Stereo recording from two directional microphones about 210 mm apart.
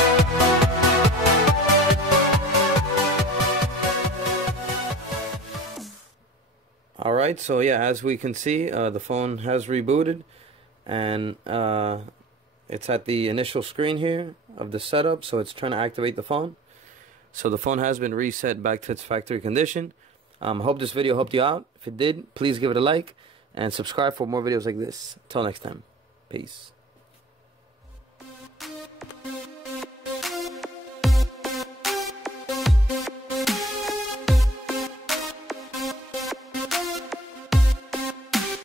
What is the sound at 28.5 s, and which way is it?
Music, centre (ahead or behind).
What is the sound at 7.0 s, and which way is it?
Speech, 30° right (ahead or behind).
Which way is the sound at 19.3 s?
30° right (ahead or behind).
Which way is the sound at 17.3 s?
35° right (ahead or behind).